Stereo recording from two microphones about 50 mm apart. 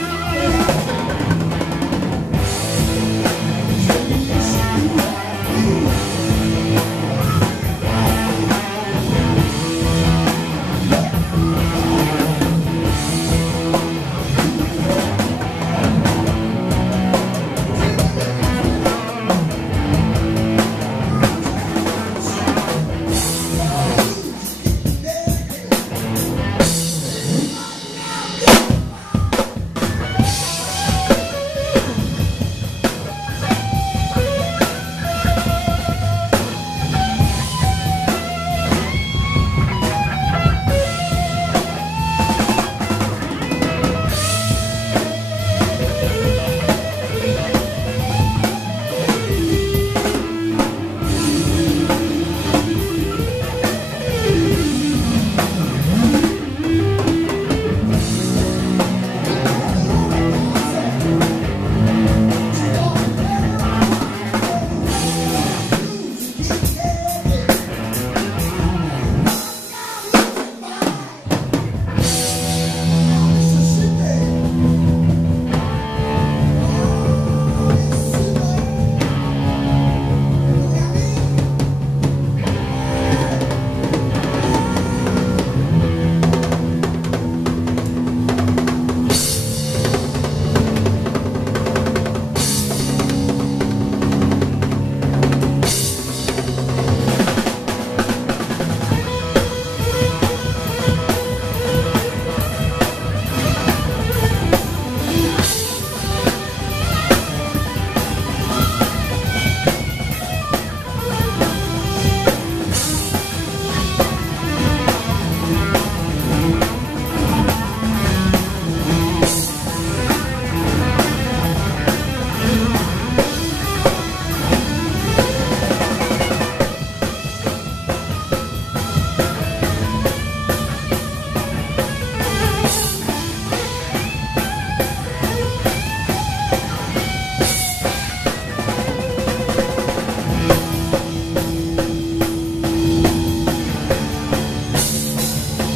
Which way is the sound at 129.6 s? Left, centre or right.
Right.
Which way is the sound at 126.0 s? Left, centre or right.
Right.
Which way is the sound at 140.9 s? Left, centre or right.
Right.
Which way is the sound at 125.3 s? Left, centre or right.
Right.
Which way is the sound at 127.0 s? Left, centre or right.
Right.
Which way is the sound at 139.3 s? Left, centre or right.
Right.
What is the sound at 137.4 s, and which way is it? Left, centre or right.
Music, right.